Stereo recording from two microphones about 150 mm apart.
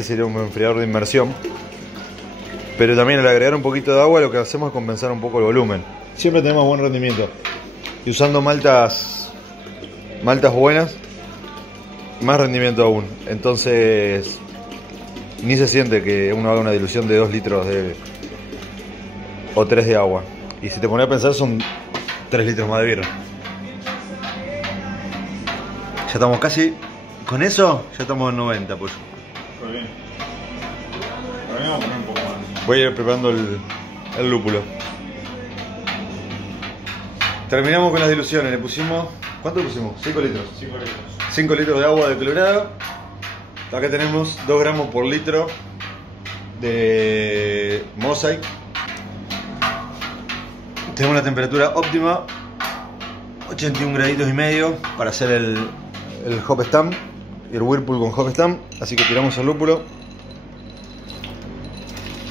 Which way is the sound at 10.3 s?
10° left (ahead or behind).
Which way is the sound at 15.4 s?
10° left (ahead or behind).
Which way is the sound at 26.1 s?
10° left (ahead or behind).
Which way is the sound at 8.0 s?
45° left (ahead or behind).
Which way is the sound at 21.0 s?
30° left (ahead or behind).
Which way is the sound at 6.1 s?
55° left (ahead or behind).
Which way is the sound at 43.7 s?
15° right (ahead or behind).